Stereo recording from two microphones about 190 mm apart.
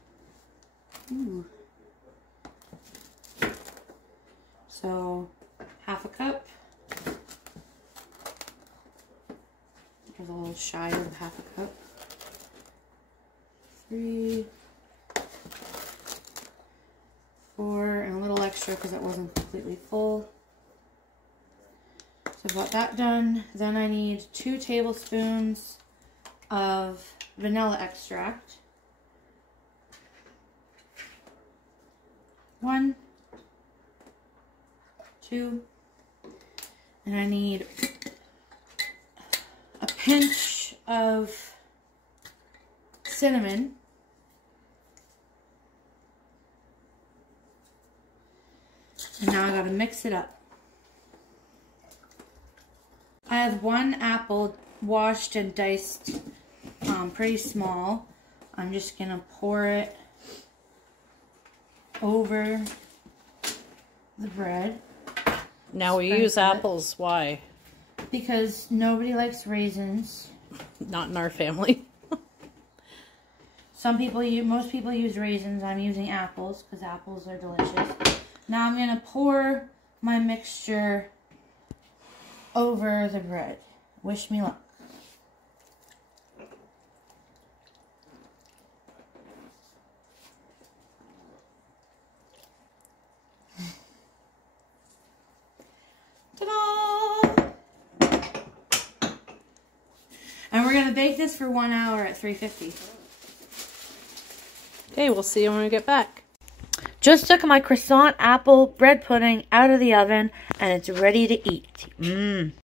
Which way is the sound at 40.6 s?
10° right (ahead or behind).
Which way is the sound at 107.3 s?
5° right (ahead or behind).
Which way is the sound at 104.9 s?
5° left (ahead or behind).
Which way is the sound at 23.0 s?
10° right (ahead or behind).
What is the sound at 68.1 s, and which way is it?
Speech, 15° right (ahead or behind).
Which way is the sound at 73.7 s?
10° right (ahead or behind).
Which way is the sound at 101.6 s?
10° right (ahead or behind).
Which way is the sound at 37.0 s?
10° right (ahead or behind).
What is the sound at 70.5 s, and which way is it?
Speech, 5° left (ahead or behind).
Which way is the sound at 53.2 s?
10° right (ahead or behind).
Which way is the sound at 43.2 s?
10° right (ahead or behind).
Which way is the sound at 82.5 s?
15° right (ahead or behind).